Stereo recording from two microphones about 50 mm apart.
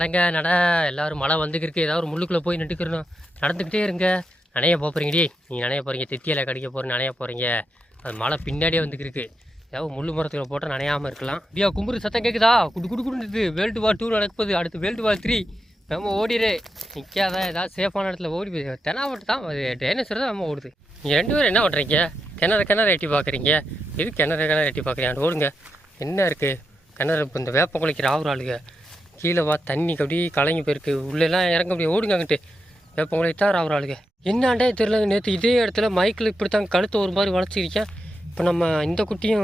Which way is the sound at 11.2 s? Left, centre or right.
Centre.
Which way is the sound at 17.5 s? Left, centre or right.
Centre.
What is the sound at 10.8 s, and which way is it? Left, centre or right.
Speech, centre.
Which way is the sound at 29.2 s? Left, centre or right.
Left.